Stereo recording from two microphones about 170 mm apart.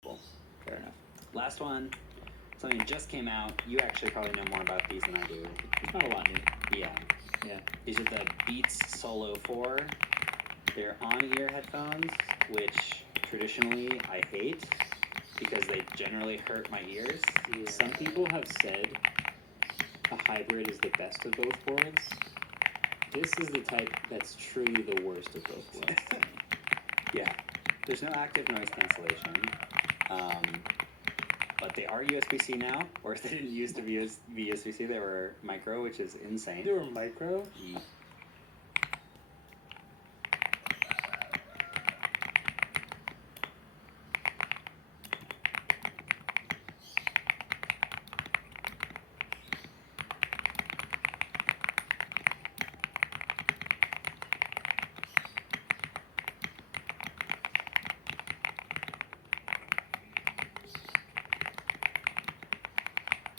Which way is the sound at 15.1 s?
20° right (ahead or behind).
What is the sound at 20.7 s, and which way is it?
Speech, 20° right (ahead or behind).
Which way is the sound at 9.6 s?
25° right (ahead or behind).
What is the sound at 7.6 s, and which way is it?
Speech, 20° right (ahead or behind).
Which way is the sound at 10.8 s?
30° right (ahead or behind).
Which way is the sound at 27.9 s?
25° right (ahead or behind).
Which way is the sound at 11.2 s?
15° right (ahead or behind).